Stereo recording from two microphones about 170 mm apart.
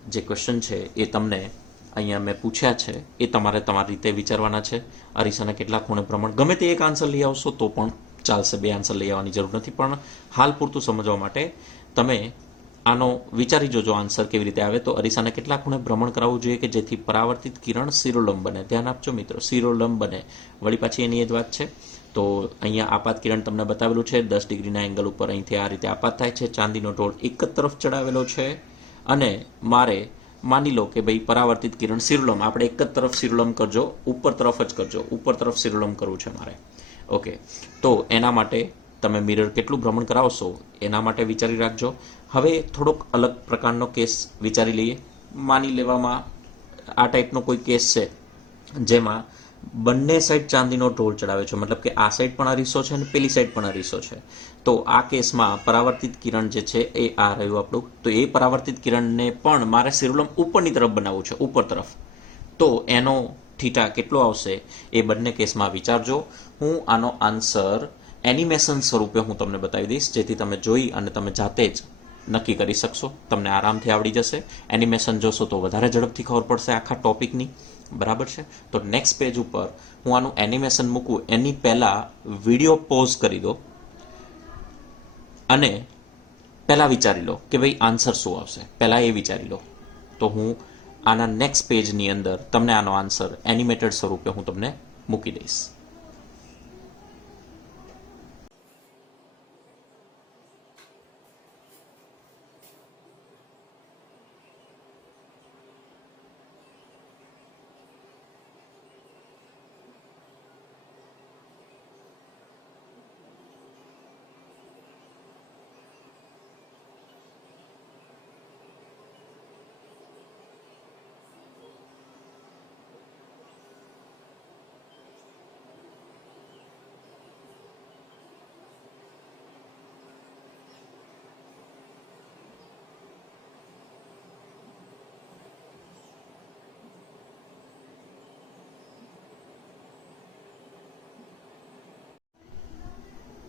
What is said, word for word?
જે ક્વેશ્ચન છે એ તમને અહીંયા મેં પૂછ્યા છે એ તમારે તમારી રીતે વિચારવાના છે. અરીસાના કેટલા ખૂણે પ્રમાણ, ગમે તે એક આન્સર લઈ આવશો તો પણ ચાલશે, બે આન્સર લઈ આવવાની જરૂર નથી. પણ હાલ પૂરતું સમજવા માટે તમે આનો વિચારી જોજો આન્સર કેવી રીતે આવે. તો અરીસાના કેટલા ખૂણે ભ્રમણ કરાવવું જોઈએ કે જેથી પરાવર્તિત કિરણ શિરોલંબ બને. ધ્યાન આપજો મિત્રો, શિરોલંબ બને. વળી પાછી એની જ વાત છે. તો અહીંયા આપાત કિરણ તમને બતાવેલું છે, દસ ડિગ્રીના એંગલ ઉપર અહીંથી આ રીતે આપાત થાય છે. ચાંદીનો ઢોળ એક જ તરફ ચડાવેલો છે અને મારે માની લો કે ભાઈ પરાવર્તિત કિરણ શિરોલંબ, આપણે એક જ તરફ શિરોલંબ કરજો, ઉપર તરફ જ કરજો, ઉપર તરફ શિરોલંબ કરવું છે મારે. ઓકે, તો એના માટે તમે મિરર કેટલું ભ્રમણ કરાવશો એના માટે વિચારી રાખજો. હવે થોડોક અલગ પ્રકારનો કેસ વિચારી લઈએ. માની લેવામાં આ ટાઈપનો કોઈ કેસ છે જેમાં બંને સાઈડ ચાંદીનો ઢોળ ચડાવે છે, મતલબ કે આ સાઈડ પણ અરીસો છે અને પેલી સાઈડ પણ અરીસો છે. તો આ કેસમાં પરાવર્તિત કિરણ જે છે એ આ રહ્યું આપણું. તો એ પરાવર્તિત કિરણને પણ મારે શિરોલંબ ઉપરની તરફ બનાવવું છે, ઉપર તરફ. તો એનો થીટા કેટલો આવશે એ બંને કેસમાં વિચારજો. હું આનો આન્સર એનિમેશન સ્વરૂપે હું તમને બતાવી દઈશ, જેથી તમે જોઈ અને તમે જાતે જ નક્કી કરી શકશો. તમને આરામથી આવડી જશે. એનિમેશન જોશો તો વધારે ઝડપથી ખબર પડશે આખા ટોપિકની. બરાબર છે? તો નેક્સ્ટ પેજ ઉપર હું આનું એનિમેશન મૂકું એની પહેલાં વિડીયો પોઝ કરી દો અને પહેલાં વિચારી લો કે ભાઈ આન્સર શું આવશે, પહેલાં એ વિચારી લો. તો હું આના નેક્સ્ટ પેજની અંદર તમને આનો આન્સર એનિમેટેડ સ્વરૂપે હું તમને મૂકી દઈશ.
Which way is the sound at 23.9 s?
35° left (ahead or behind).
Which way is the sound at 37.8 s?
35° left (ahead or behind).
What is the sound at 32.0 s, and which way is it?
Speech, 50° left (ahead or behind).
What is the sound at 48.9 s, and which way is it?
Speech, 25° left (ahead or behind).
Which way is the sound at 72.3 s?
35° left (ahead or behind).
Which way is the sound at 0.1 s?
25° left (ahead or behind).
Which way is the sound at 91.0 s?
25° left (ahead or behind).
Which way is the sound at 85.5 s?
35° left (ahead or behind).